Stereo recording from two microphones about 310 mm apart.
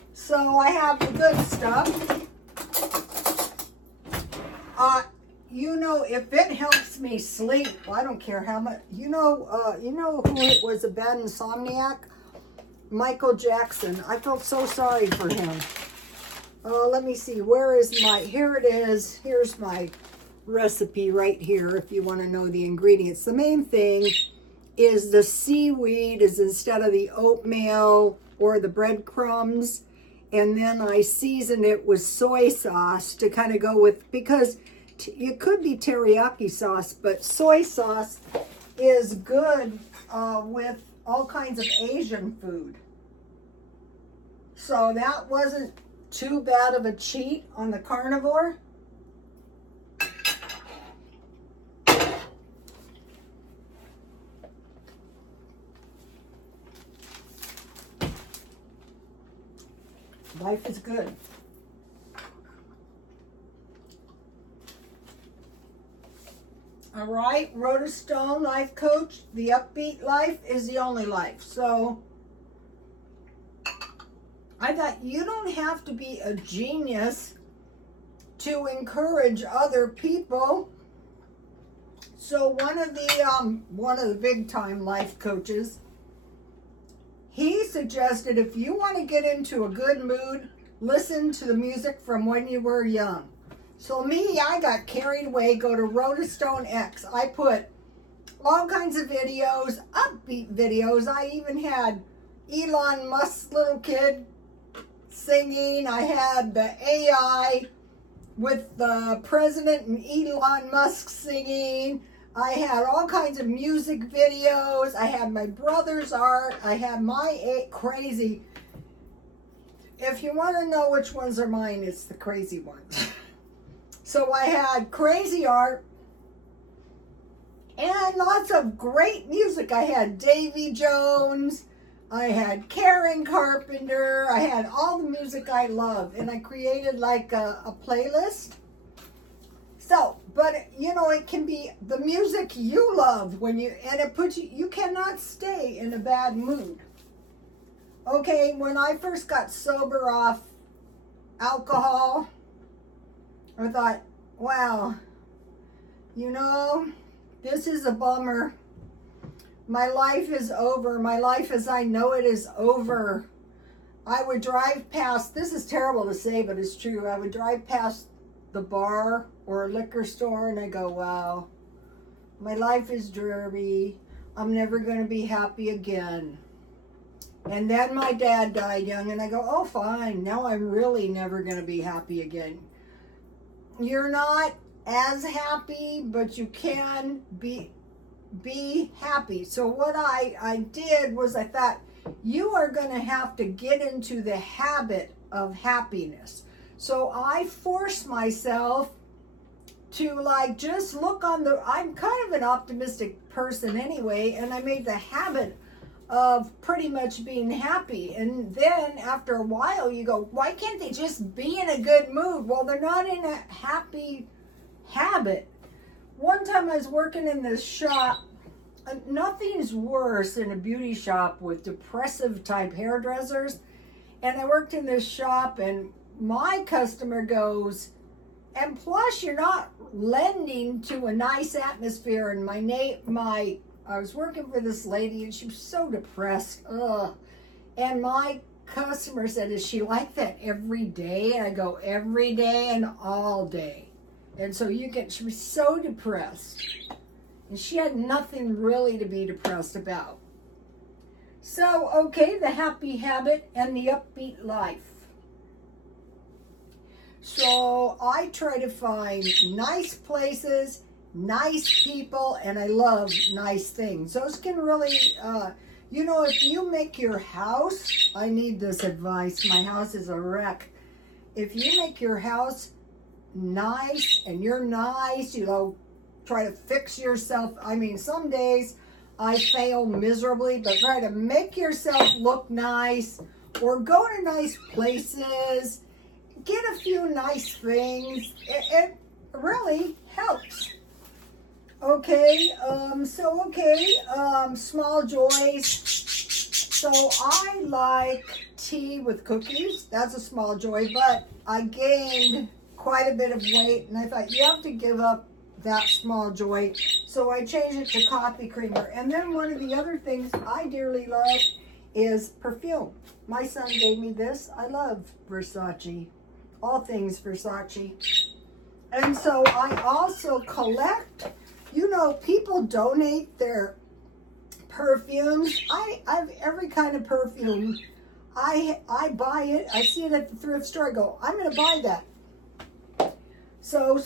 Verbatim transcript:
So I have the good stuff. Uh, you know, if it helps me sleep, I don't care how much. You know, uh, you know who it was a bad insomniac? Michael Jackson. I felt so sorry for him. Uh, let me see. Where is my... Here it is. Here's my recipe right here if you want to know the ingredients. The main thing is the seaweed is instead of the oatmeal or the breadcrumbs. And then I season it with soy sauce to kind of go with... Because t it could be teriyaki sauce, but soy sauce is good uh, with all kinds of Asian food. So that wasn't too bad of a cheat on the carnivore. Life is good. All right, Rhoda Stone, life coach. The upbeat life is the only life. So I thought you don't have to be a genius to encourage other people. So one of the um, one of the big time life coaches, he suggested if you want to get into a good mood, listen to the music from when you were young. So me, I got carried away. Go to Rhoda Stone X. I put all kinds of videos, upbeat videos. I even had Elon Musk's little kid singing. I had the A I with the president and Elon Musk singing. I had all kinds of music videos. I had my brother's art. I had my eight crazy. If you want to know which ones are mine, it's the crazy ones. So I had crazy art and lots of great music. I had Davy Jones. I had Karen Carpenter. I had all the music I love. And I created like a, a playlist. So, but you know, it can be the music you love when you, and it puts you, you cannot stay in a bad mood. Okay, when I first got sober off alcohol, I thought, wow, you know, this is a bummer. My life is over. My life as I know it is over. I would drive past, this is terrible to say, but it's true. I would drive past the bar or a liquor store and I go, wow, my life is dreary. I'm never going to be happy again. And then my dad died young, and I go, oh, fine. Now I'm really never going to be happy again. You're not as happy, but you can be be happy. So what I, I did was I thought, you are going to have to get into the habit of happiness. So I forced myself to like just look on the, I'm kind of an optimistic person anyway, and I made the habit of pretty much being happy. And then after a while you go, why can't they just be in a good mood? Well, they're not in a happy habit. One time I was working in this shop. Uh, nothing's worse in a beauty shop with depressive type hairdressers. And I worked in this shop, and my customer goes, and plus you're not lending to a nice atmosphere. And my name, my, I was working for this lady, and she was so depressed. Ugh. And my customer said, is she like that every day? And I go, every day and all day. And so you get, she was so depressed. And she had nothing really to be depressed about. So, okay, the happy habit and the upbeat life. So I try to find nice places, nice people, and I love nice things. Those can really, uh, you know, if you make your house, I need this advice. My house is a wreck. If you make your house nice and you're nice, you know, try to fix yourself. I mean, some days I fail miserably, but try to make yourself look nice or go to nice places. Get a few nice things. It, it really helps. Okay, um, so okay, um, small joys. So I like tea with cookies. That's a small joy, but I gained quite a bit of weight, and I thought you have to give up that small joy. So I changed it to coffee creamer. And then one of the other things I dearly love is perfume. My son gave me this. I love Versace. All things Versace. And so I also collect, you know, people donate their perfumes. I, I have every kind of perfume. I I buy it. I see it at the thrift store. I go, I'm going to buy that. So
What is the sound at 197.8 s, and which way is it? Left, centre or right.
A woman's voice, centre.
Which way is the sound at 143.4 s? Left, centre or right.
Centre.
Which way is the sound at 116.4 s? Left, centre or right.
Centre.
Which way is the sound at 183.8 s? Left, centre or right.
Centre.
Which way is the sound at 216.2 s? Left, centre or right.
Centre.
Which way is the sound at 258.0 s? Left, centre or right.
Centre.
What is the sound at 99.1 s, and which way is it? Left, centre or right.
Speech, centre.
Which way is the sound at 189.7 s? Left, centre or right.
Centre.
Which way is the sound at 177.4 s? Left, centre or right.
Centre.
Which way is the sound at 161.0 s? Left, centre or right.
Centre.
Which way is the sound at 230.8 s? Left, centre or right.
Centre.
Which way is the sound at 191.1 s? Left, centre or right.
Centre.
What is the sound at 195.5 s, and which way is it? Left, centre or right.
A woman's voice, centre.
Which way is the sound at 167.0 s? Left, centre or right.
Centre.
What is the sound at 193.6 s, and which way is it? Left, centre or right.
A woman's voice, centre.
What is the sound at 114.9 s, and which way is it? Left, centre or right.
Speech, centre.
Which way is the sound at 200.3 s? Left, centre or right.
Centre.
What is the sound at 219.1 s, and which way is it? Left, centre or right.
A woman's voice, centre.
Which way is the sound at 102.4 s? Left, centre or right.
Centre.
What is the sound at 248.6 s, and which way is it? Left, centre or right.
A woman's voice, centre.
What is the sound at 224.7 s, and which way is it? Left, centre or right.
A woman's voice, centre.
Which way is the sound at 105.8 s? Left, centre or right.
Centre.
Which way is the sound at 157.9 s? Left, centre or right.
Centre.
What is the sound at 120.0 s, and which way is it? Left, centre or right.
A woman's voice, centre.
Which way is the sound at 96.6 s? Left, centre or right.
Centre.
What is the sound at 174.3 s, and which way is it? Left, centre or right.
A woman's voice, centre.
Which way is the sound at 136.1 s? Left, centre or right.
Centre.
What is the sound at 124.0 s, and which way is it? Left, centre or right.
A woman's voice, centre.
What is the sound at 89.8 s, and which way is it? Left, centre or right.
A woman's voice, centre.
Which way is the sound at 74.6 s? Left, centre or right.
Centre.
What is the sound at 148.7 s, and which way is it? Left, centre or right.
Speech, centre.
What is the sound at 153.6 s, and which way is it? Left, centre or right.
Speech, centre.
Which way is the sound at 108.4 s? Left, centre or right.
Centre.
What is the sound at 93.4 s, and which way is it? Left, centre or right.
A woman's voice, centre.